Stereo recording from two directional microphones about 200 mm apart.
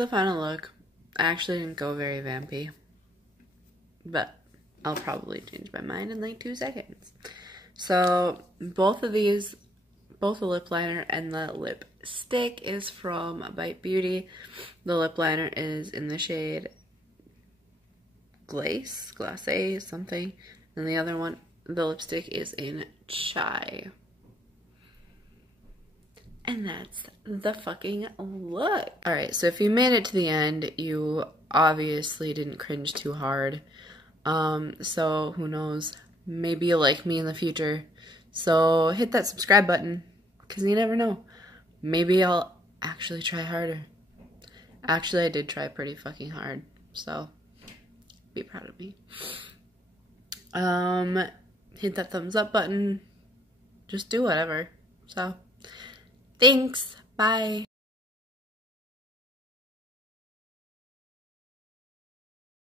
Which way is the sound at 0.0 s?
20° right (ahead or behind).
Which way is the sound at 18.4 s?
20° right (ahead or behind).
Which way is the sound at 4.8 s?
15° right (ahead or behind).